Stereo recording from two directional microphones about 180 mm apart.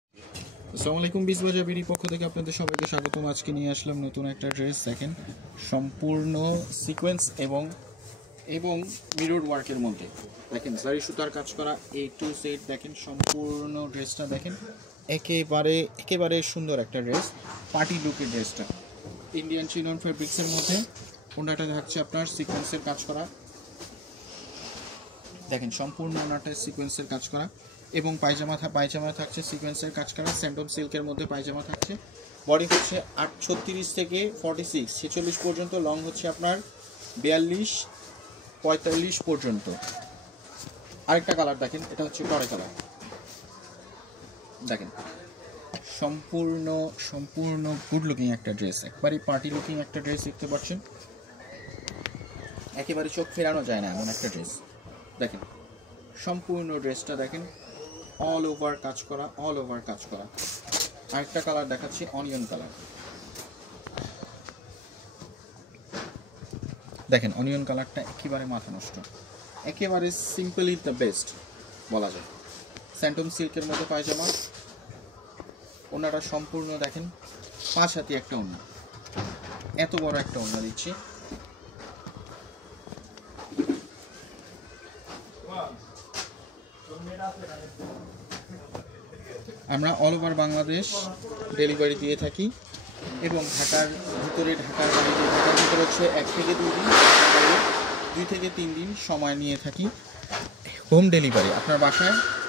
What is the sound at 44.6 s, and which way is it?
Speech, 50° right (ahead or behind).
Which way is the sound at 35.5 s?
40° right (ahead or behind).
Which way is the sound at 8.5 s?
55° right (ahead or behind).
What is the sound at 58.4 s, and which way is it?
Speech, 45° right (ahead or behind).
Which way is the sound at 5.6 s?
75° right (ahead or behind).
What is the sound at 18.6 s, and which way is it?
Speech, 55° right (ahead or behind).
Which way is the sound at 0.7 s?
55° right (ahead or behind).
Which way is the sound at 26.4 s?
60° right (ahead or behind).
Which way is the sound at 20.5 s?
30° right (ahead or behind).